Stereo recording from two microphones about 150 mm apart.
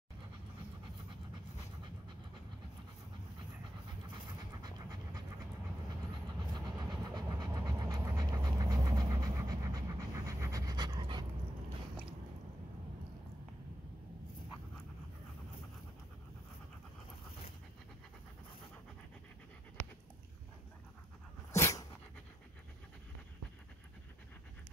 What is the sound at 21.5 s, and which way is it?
Dog, 20° left (ahead or behind).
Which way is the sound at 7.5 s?
25° right (ahead or behind).